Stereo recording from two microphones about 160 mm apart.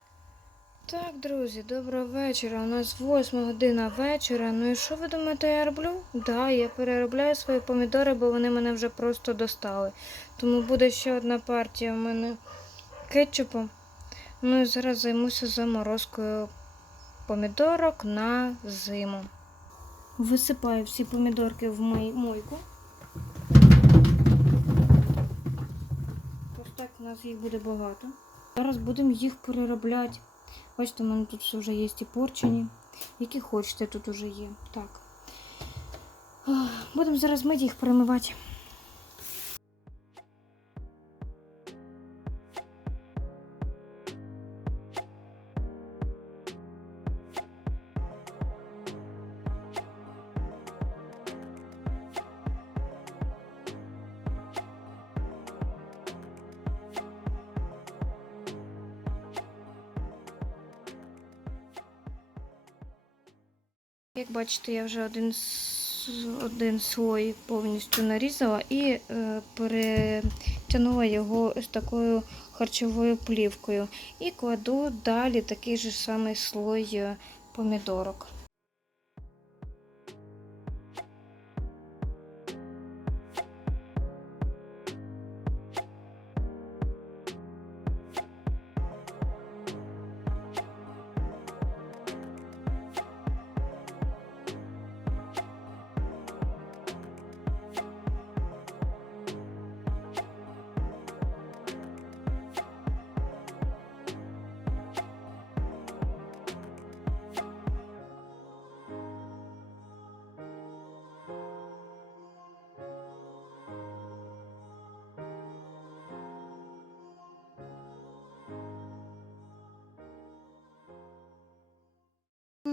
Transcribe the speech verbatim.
Так, друзі, доброго вечора. У нас восьма година вечора. Ну і що ви думаєте, я роблю? Так, да, я переробляю свої помідори, бо вони мене вже просто достали. Тому буде ще одна партія у мене кетчупу. Ну і зараз займуся заморозкою помідорок на зиму. Висипаю всі помідорки в мойку. Ось так у нас їх буде багато. Зараз будемо їх переробляти. Бачите, у мене тут все вже є і порчені. Які хочете, тут вже є. Так. Будемо зараз мити їх, перемивати. Як бачите, я вже один, один слой повністю нарізала і е, перетягнула його ось такою харчовою плівкою. І кладу далі такий же самий слой помідорок.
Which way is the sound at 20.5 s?
40° left (ahead or behind).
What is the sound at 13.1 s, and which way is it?
Speech, 10° left (ahead or behind).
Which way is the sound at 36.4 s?
35° left (ahead or behind).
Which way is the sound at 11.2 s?
5° left (ahead or behind).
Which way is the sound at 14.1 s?
10° left (ahead or behind).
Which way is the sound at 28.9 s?
30° left (ahead or behind).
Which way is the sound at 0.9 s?
5° left (ahead or behind).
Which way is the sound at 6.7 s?
Centre (ahead or behind).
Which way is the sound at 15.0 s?
5° left (ahead or behind).